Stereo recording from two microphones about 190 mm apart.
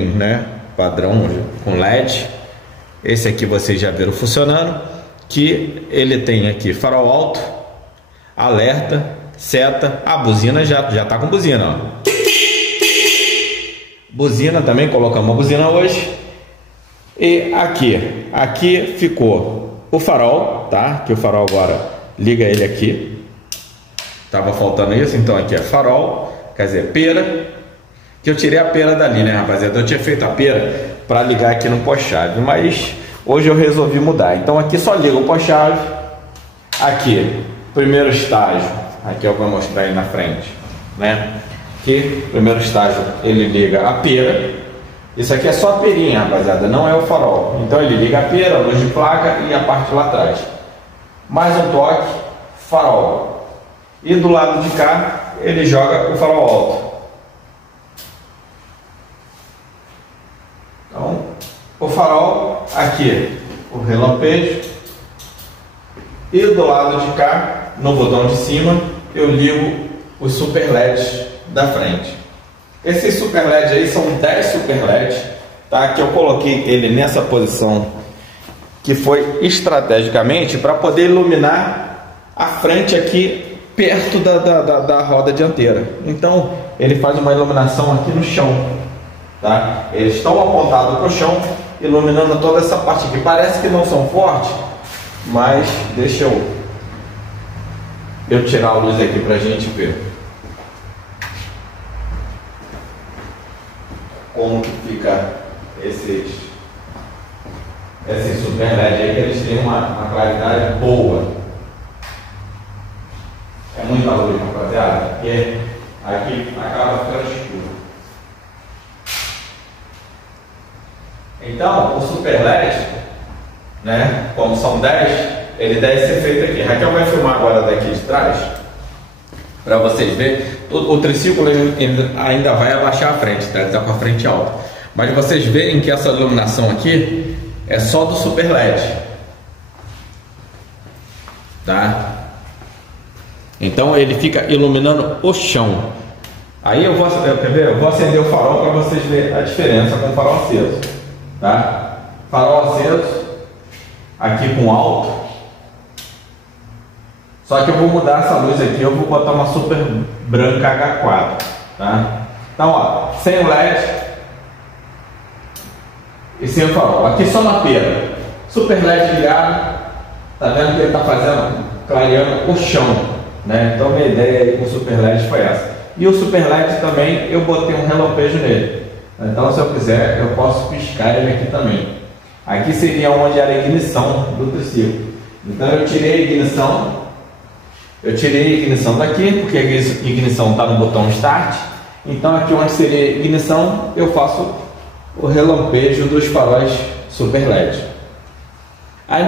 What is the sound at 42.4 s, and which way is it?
A man's voice, 30° right (ahead or behind).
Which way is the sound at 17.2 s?
35° left (ahead or behind).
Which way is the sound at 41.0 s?
Centre (ahead or behind).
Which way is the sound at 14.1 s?
55° left (ahead or behind).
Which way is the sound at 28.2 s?
70° left (ahead or behind).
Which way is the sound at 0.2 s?
55° left (ahead or behind).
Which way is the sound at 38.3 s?
25° left (ahead or behind).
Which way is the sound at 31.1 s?
35° left (ahead or behind).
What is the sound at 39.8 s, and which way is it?
A man's voice, 20° left (ahead or behind).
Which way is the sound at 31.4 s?
10° left (ahead or behind).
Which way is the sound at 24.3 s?
70° left (ahead or behind).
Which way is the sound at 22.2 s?
40° left (ahead or behind).